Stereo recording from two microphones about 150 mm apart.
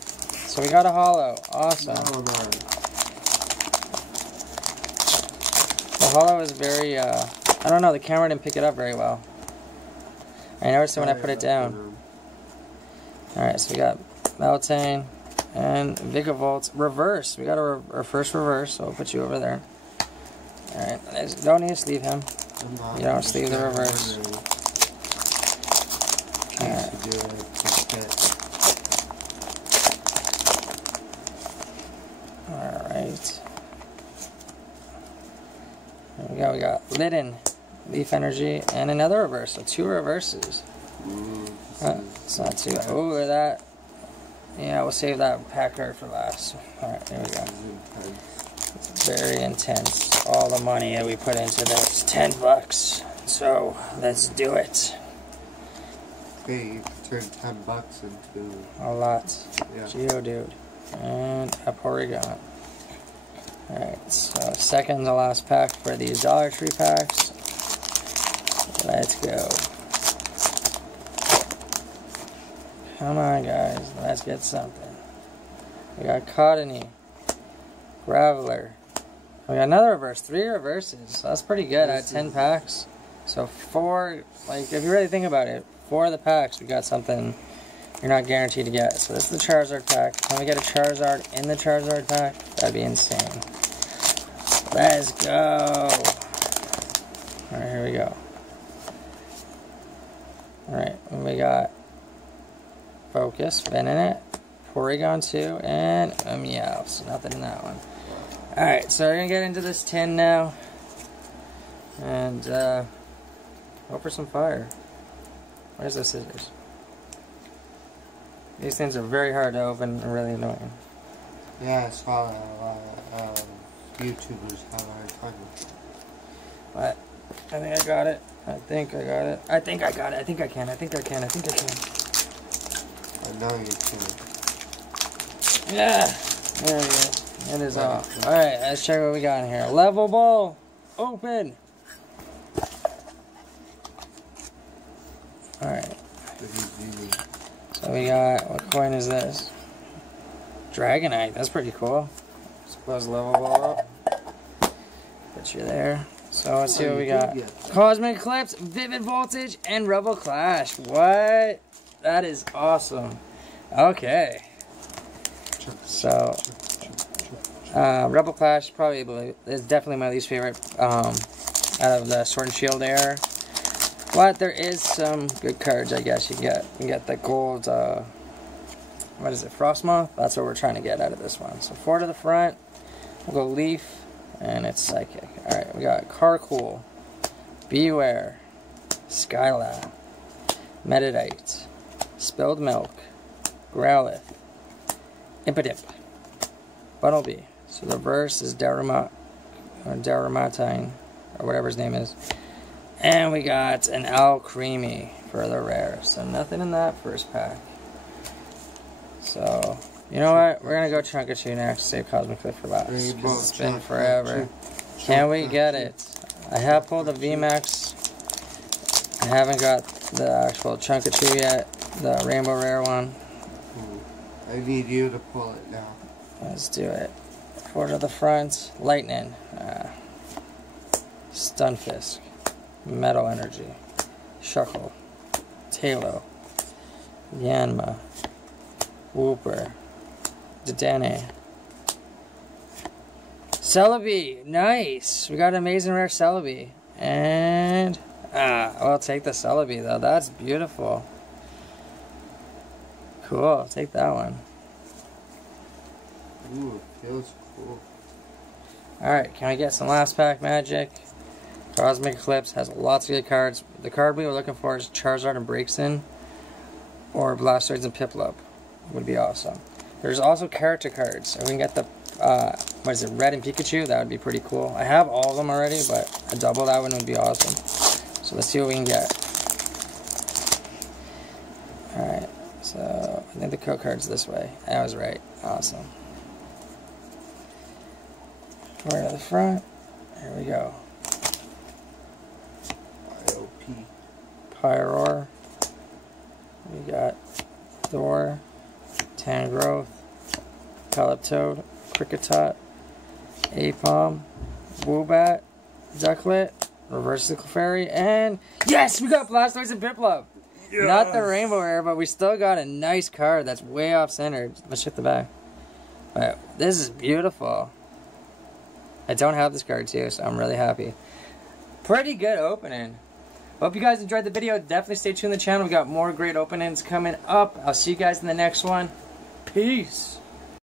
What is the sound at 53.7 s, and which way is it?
Speech, 20° right (ahead or behind).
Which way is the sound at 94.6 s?
5° right (ahead or behind).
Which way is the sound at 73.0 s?
15° right (ahead or behind).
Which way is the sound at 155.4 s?
10° right (ahead or behind).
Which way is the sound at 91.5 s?
15° right (ahead or behind).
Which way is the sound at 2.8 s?
5° left (ahead or behind).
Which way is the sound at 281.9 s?
Centre (ahead or behind).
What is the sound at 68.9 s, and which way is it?
Shuffling cards, 5° right (ahead or behind).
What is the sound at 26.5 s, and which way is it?
Crumpling, 5° left (ahead or behind).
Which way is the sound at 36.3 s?
5° right (ahead or behind).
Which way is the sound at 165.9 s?
5° right (ahead or behind).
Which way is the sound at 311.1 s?
Centre (ahead or behind).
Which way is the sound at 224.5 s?
60° right (ahead or behind).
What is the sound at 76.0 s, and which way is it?
Speech, 10° right (ahead or behind).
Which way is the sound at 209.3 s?
10° right (ahead or behind).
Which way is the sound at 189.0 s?
5° right (ahead or behind).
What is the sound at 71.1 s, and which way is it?
Crumpling, centre (ahead or behind).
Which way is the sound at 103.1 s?
5° right (ahead or behind).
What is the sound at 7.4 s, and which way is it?
Crumpling, 15° right (ahead or behind).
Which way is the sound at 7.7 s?
Centre (ahead or behind).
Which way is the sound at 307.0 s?
10° right (ahead or behind).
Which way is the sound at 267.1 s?
10° right (ahead or behind).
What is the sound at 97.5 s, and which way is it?
Speech, 5° right (ahead or behind).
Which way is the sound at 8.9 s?
5° right (ahead or behind).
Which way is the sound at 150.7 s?
5° right (ahead or behind).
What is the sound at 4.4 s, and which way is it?
Crumpling, centre (ahead or behind).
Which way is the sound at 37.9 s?
5° right (ahead or behind).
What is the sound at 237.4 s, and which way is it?
Speech, centre (ahead or behind).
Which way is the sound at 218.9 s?
Centre (ahead or behind).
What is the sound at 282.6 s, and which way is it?
Purr, 5° right (ahead or behind).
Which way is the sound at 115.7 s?
10° right (ahead or behind).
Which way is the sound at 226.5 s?
5° right (ahead or behind).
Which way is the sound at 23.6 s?
Centre (ahead or behind).